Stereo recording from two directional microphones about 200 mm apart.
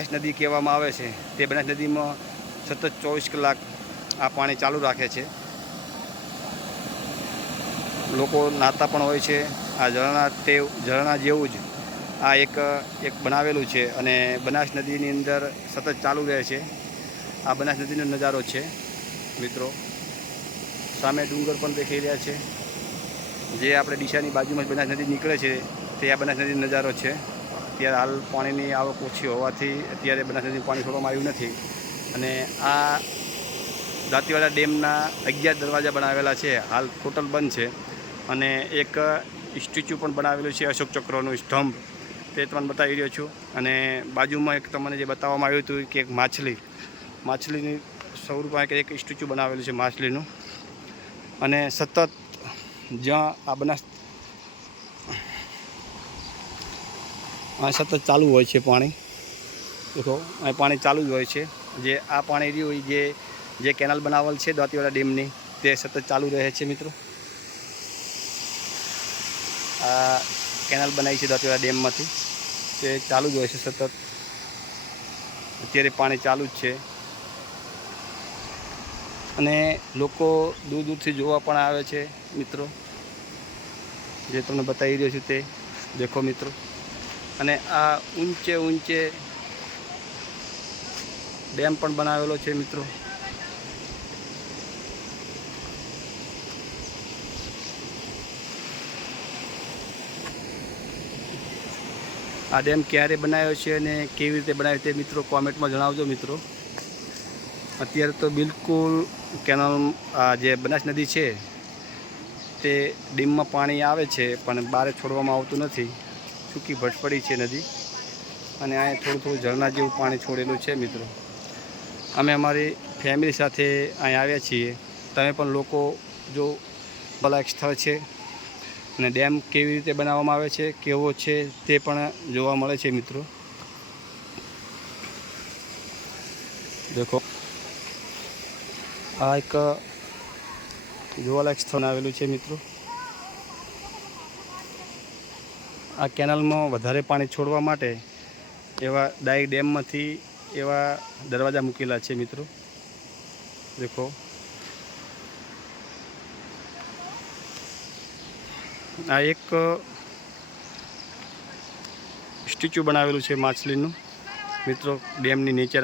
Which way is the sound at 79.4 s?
15° right (ahead or behind).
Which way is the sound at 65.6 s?
Centre (ahead or behind).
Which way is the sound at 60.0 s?
25° right (ahead or behind).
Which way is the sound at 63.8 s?
40° left (ahead or behind).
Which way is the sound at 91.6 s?
10° right (ahead or behind).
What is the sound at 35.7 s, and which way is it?
Speech, 5° right (ahead or behind).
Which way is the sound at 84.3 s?
15° right (ahead or behind).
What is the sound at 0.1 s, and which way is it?
Speech, 10° right (ahead or behind).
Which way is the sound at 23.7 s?
5° right (ahead or behind).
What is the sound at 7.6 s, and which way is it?
Engine, 30° right (ahead or behind).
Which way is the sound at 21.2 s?
45° right (ahead or behind).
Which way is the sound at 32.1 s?
45° right (ahead or behind).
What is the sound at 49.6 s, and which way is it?
Speech, 5° right (ahead or behind).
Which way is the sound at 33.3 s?
35° right (ahead or behind).